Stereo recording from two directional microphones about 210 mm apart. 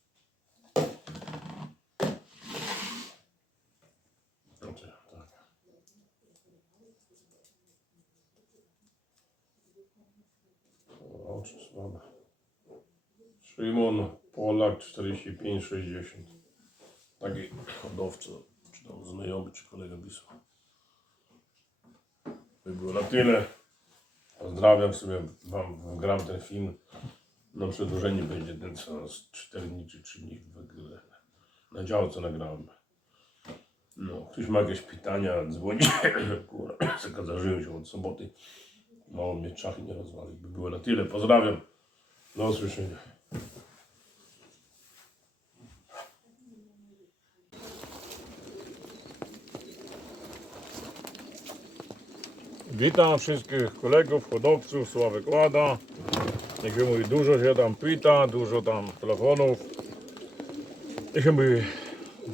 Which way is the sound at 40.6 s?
5° left (ahead or behind).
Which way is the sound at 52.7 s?
20° right (ahead or behind).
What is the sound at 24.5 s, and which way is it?
Speech, 5° left (ahead or behind).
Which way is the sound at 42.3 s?
Centre (ahead or behind).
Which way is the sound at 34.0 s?
Centre (ahead or behind).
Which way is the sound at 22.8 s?
5° left (ahead or behind).